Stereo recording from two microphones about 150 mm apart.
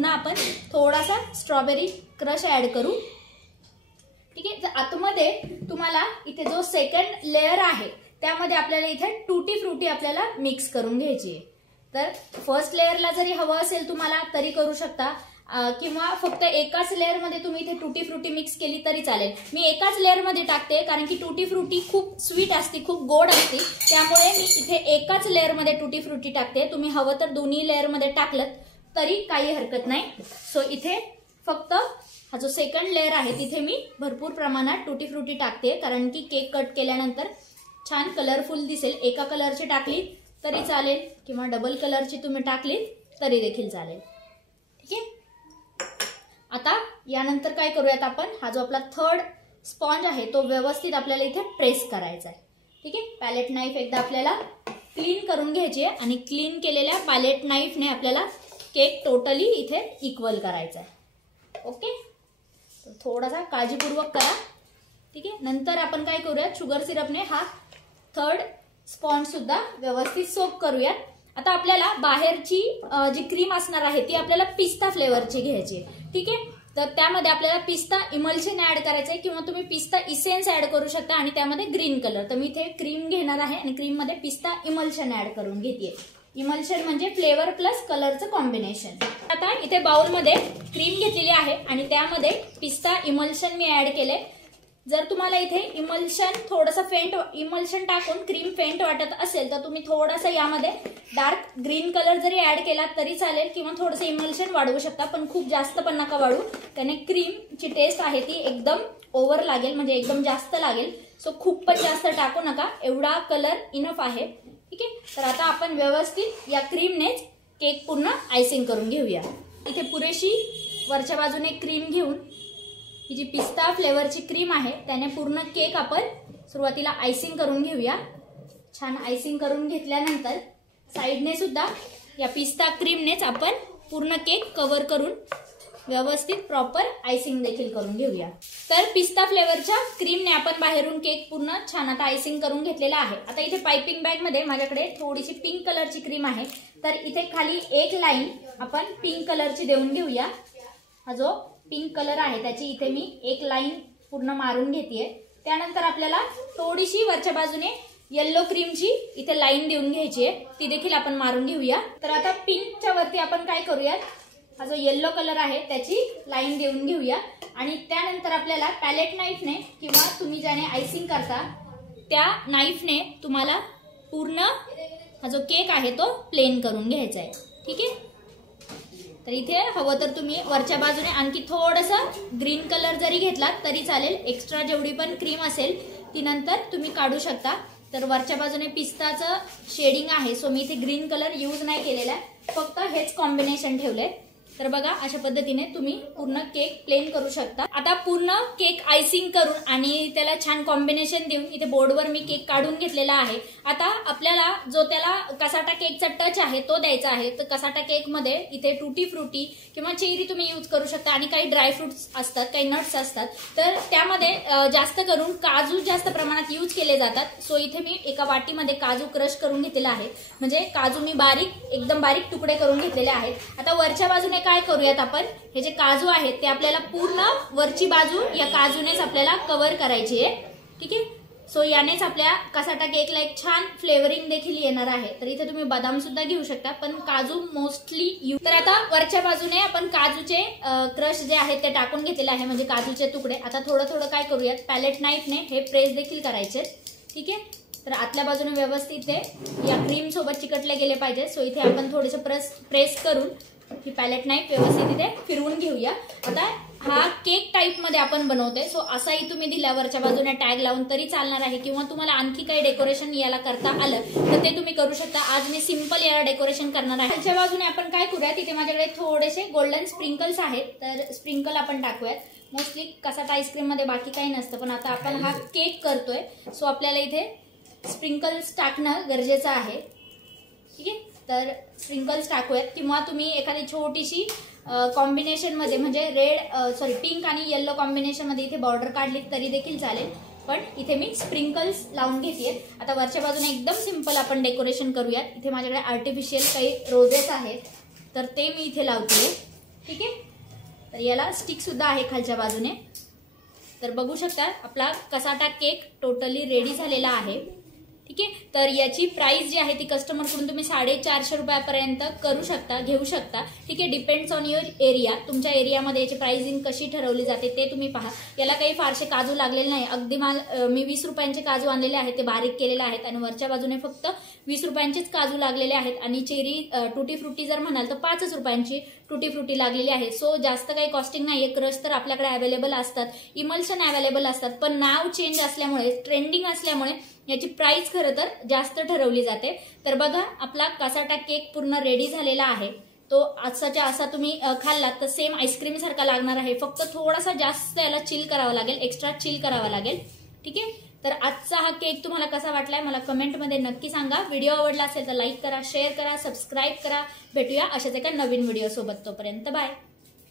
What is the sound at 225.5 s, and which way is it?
A woman's voice, 30° left (ahead or behind).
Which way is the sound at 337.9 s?
30° left (ahead or behind).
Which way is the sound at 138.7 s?
35° left (ahead or behind).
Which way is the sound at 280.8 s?
30° left (ahead or behind).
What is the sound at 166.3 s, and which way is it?
A woman's voice, 20° left (ahead or behind).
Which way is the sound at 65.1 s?
30° left (ahead or behind).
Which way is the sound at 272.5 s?
30° left (ahead or behind).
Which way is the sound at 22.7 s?
30° left (ahead or behind).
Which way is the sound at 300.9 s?
25° left (ahead or behind).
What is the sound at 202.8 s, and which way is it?
A woman's voice, 35° left (ahead or behind).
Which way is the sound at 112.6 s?
35° left (ahead or behind).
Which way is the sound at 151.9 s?
15° left (ahead or behind).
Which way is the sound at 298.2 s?
25° left (ahead or behind).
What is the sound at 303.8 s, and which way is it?
A woman's voice, 30° left (ahead or behind).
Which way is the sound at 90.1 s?
35° left (ahead or behind).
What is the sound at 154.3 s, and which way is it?
A woman's voice, 15° left (ahead or behind).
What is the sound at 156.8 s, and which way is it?
A woman's voice, 25° left (ahead or behind).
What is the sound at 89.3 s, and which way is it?
A woman's voice, 35° left (ahead or behind).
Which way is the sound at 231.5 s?
30° left (ahead or behind).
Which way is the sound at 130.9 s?
20° left (ahead or behind).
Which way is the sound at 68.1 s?
30° left (ahead or behind).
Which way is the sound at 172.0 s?
30° left (ahead or behind).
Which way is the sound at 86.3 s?
25° left (ahead or behind).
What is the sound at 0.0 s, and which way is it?
A woman's voice, 30° left (ahead or behind).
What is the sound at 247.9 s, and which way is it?
A woman's voice, 25° left (ahead or behind).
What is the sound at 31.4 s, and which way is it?
A woman's voice, 25° left (ahead or behind).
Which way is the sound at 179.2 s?
30° left (ahead or behind).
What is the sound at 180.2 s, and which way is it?
A woman's voice, 30° left (ahead or behind).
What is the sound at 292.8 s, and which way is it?
A woman's voice, 25° left (ahead or behind).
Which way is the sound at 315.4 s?
30° left (ahead or behind).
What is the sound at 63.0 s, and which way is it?
A woman's voice, 25° left (ahead or behind).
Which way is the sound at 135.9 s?
40° left (ahead or behind).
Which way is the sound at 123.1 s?
25° left (ahead or behind).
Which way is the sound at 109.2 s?
30° left (ahead or behind).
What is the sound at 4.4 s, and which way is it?
A woman's voice, 30° left (ahead or behind).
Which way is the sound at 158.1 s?
25° left (ahead or behind).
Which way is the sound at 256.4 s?
30° left (ahead or behind).